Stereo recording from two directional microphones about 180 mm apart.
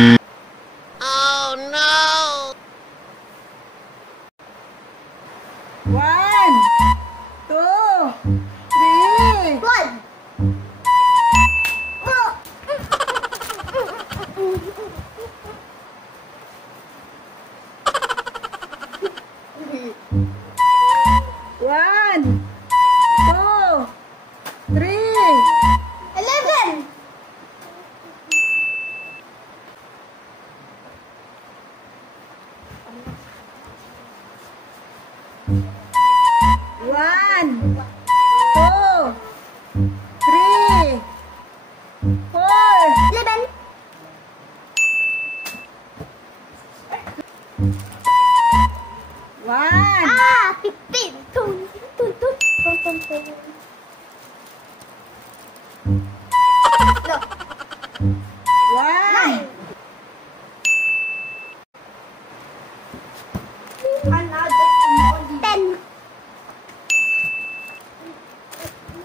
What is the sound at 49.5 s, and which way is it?
Cat, 55° right (ahead or behind).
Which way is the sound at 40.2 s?
Centre (ahead or behind).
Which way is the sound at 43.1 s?
15° left (ahead or behind).